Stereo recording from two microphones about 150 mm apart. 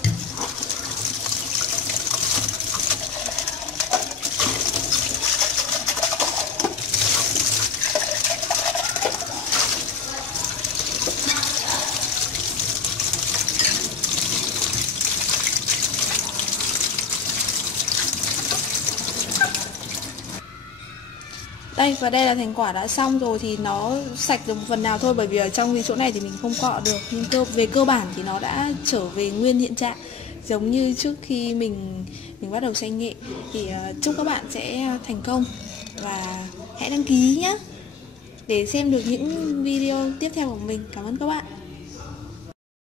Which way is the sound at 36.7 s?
40° left (ahead or behind).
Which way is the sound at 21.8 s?
35° left (ahead or behind).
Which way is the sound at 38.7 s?
35° left (ahead or behind).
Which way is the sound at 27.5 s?
35° left (ahead or behind).